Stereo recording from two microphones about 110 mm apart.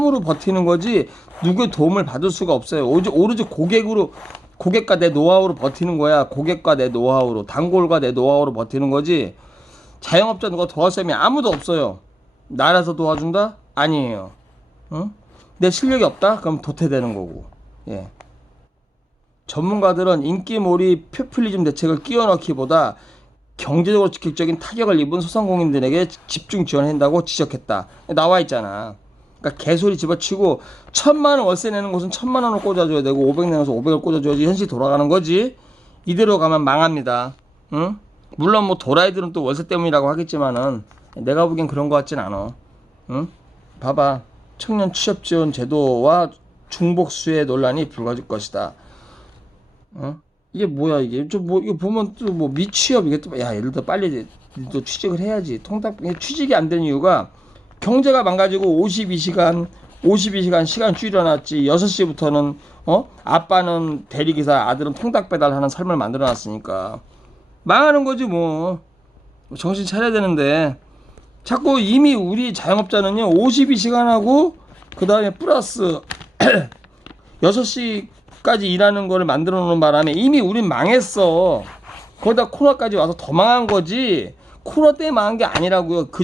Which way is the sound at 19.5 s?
5° left (ahead or behind).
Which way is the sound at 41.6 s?
Centre (ahead or behind).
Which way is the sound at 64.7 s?
10° left (ahead or behind).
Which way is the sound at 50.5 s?
10° left (ahead or behind).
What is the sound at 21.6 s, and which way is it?
A man's voice, 5° left (ahead or behind).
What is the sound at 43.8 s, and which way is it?
A man's voice, 5° left (ahead or behind).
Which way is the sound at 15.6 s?
10° left (ahead or behind).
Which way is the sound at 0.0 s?
10° left (ahead or behind).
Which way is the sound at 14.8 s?
25° left (ahead or behind).